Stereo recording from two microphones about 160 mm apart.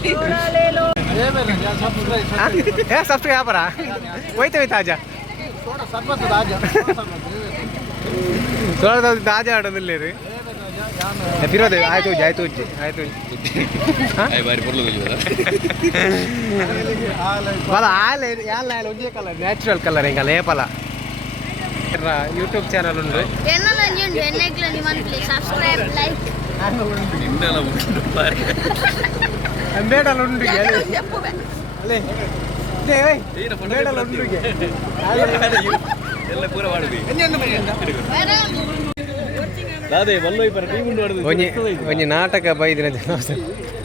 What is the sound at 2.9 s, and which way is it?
Speech, 10° right (ahead or behind).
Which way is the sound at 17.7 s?
5° right (ahead or behind).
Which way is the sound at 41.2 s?
10° right (ahead or behind).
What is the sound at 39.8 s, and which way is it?
Speech, 55° left (ahead or behind).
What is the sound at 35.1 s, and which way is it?
Speech, 15° left (ahead or behind).